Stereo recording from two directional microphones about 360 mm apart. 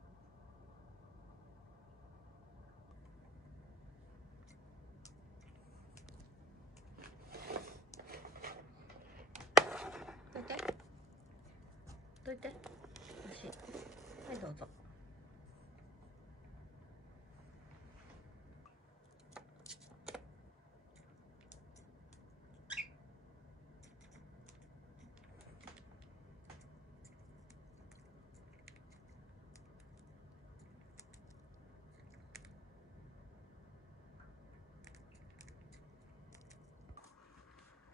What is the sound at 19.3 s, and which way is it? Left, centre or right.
Chopping, centre.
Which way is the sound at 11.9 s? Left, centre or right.
Centre.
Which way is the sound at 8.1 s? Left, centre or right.
Right.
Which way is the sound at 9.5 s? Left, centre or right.
Centre.